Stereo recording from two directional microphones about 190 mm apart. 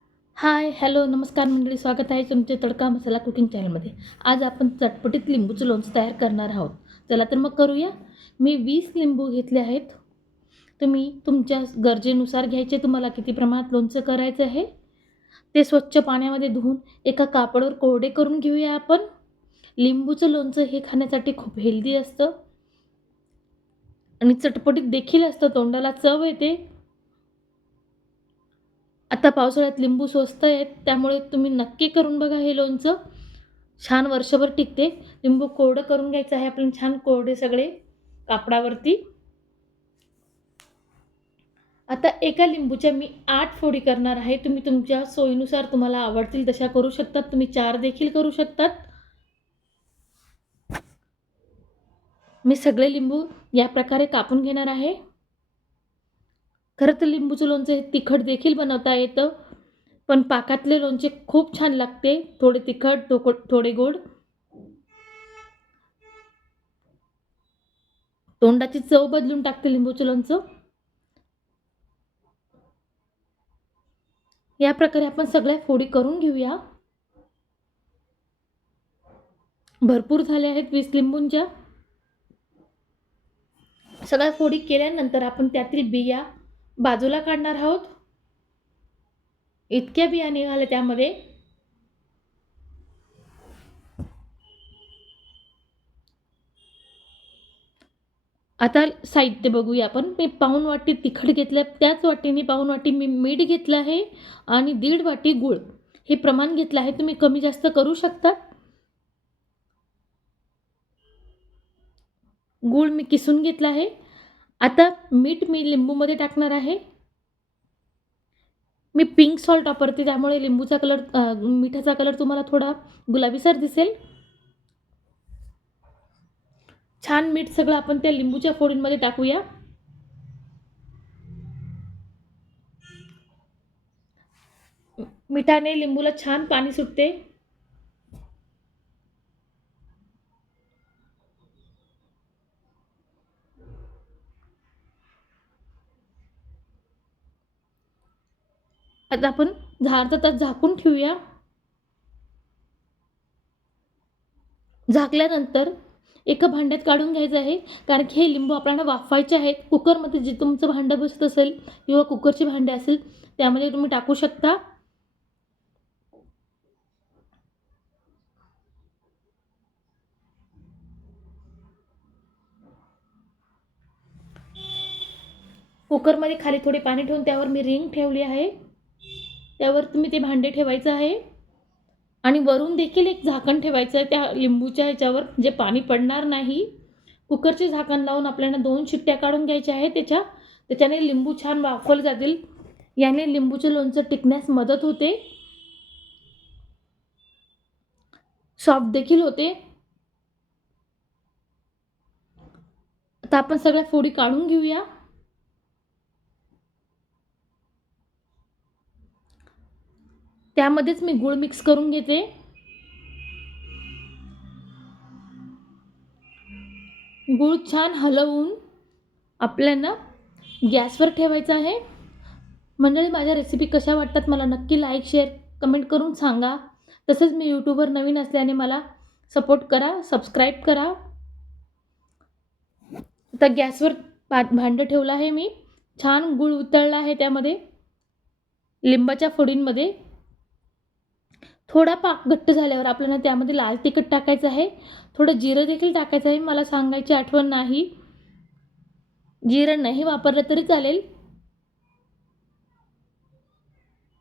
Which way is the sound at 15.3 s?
Centre (ahead or behind).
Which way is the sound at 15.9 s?
25° left (ahead or behind).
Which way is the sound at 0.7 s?
25° left (ahead or behind).